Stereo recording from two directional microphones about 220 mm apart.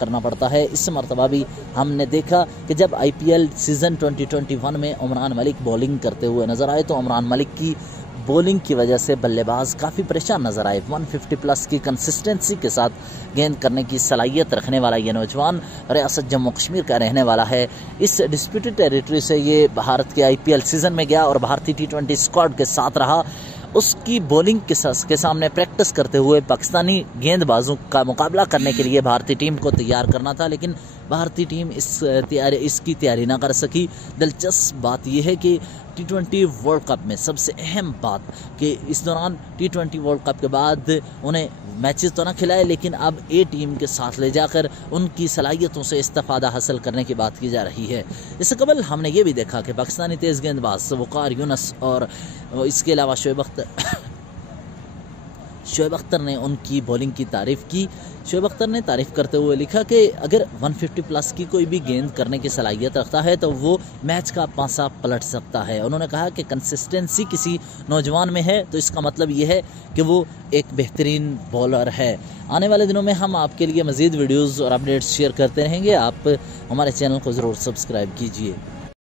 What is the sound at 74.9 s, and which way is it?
A man's voice, 15° left (ahead or behind).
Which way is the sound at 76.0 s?
30° left (ahead or behind).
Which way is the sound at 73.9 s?
20° left (ahead or behind).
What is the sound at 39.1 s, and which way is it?
Speech, 35° left (ahead or behind).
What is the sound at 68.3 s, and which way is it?
A man's voice, 15° left (ahead or behind).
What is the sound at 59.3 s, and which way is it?
A man's voice, 40° left (ahead or behind).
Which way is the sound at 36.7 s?
40° left (ahead or behind).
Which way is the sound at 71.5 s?
35° left (ahead or behind).